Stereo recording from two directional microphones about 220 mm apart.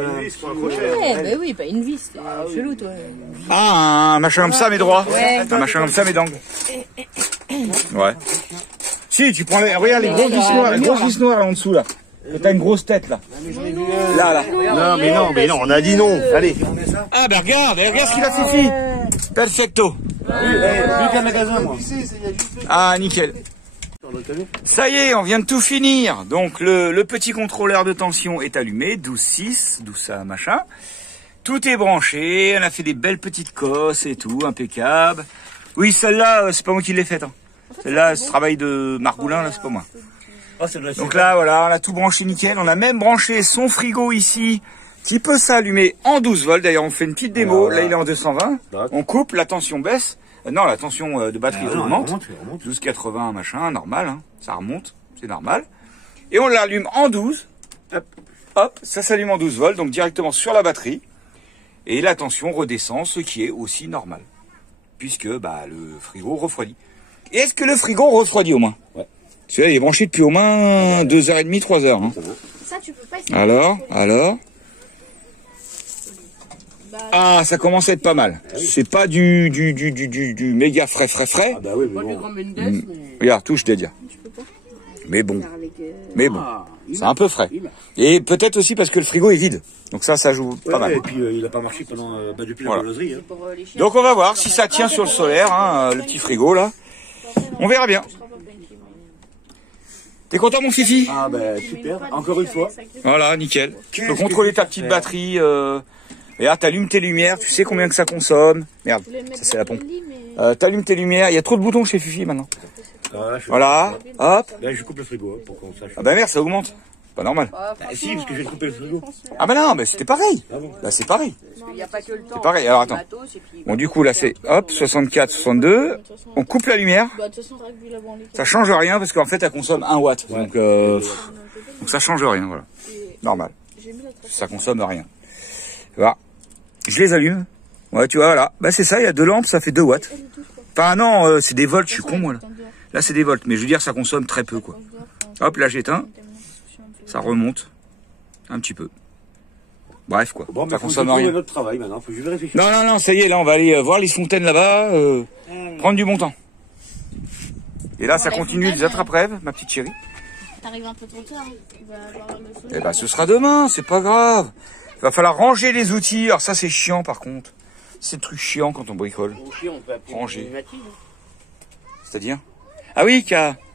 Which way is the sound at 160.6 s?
20° left (ahead or behind).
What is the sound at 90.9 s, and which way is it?
Speech, 50° left (ahead or behind).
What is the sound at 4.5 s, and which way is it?
A man's voice, centre (ahead or behind).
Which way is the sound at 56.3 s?
Centre (ahead or behind).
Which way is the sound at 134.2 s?
10° left (ahead or behind).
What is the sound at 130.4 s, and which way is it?
Speech, 40° left (ahead or behind).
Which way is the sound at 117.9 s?
50° left (ahead or behind).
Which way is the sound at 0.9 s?
20° right (ahead or behind).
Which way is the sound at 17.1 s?
45° left (ahead or behind).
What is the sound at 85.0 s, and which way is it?
Speech, 15° left (ahead or behind).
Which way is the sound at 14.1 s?
15° left (ahead or behind).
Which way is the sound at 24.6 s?
10° left (ahead or behind).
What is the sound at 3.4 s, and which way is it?
Speech, 35° left (ahead or behind).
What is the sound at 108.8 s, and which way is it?
Speech, 15° left (ahead or behind).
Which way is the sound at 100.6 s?
55° left (ahead or behind).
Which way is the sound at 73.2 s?
35° left (ahead or behind).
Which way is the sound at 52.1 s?
20° left (ahead or behind).